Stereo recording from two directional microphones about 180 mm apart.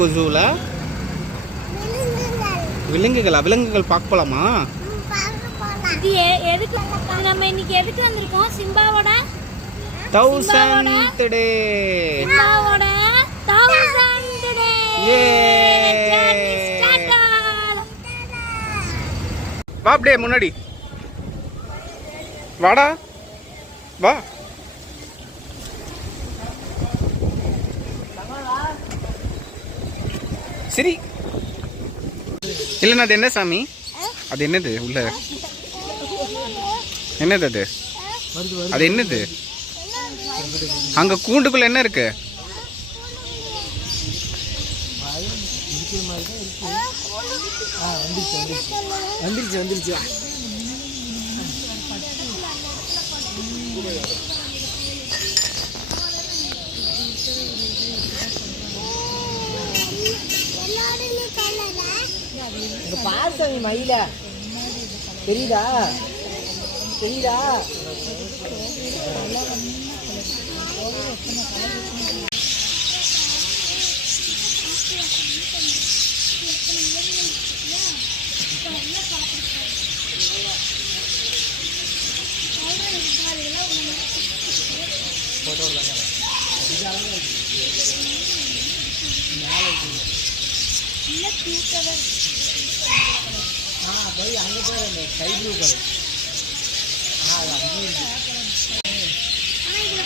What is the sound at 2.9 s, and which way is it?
Speech, 35° right (ahead or behind).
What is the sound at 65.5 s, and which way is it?
Speech, 35° left (ahead or behind).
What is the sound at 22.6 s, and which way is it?
Speech, centre (ahead or behind).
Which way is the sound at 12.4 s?
25° right (ahead or behind).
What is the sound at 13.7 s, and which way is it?
Child singing, 5° right (ahead or behind).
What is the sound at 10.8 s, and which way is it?
Speech, 25° right (ahead or behind).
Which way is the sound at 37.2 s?
Centre (ahead or behind).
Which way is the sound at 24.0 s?
5° right (ahead or behind).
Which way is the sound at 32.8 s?
5° right (ahead or behind).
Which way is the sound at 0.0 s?
45° right (ahead or behind).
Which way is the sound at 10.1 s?
45° right (ahead or behind).